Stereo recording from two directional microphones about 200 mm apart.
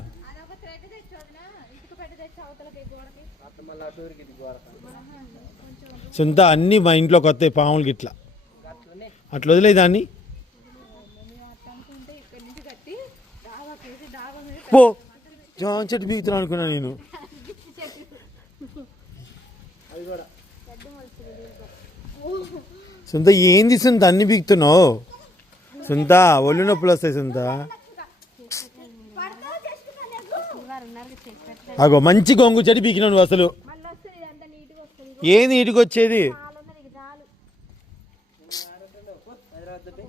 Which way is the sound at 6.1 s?
30° left (ahead or behind).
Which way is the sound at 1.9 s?
60° left (ahead or behind).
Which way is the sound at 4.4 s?
55° left (ahead or behind).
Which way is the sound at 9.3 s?
40° left (ahead or behind).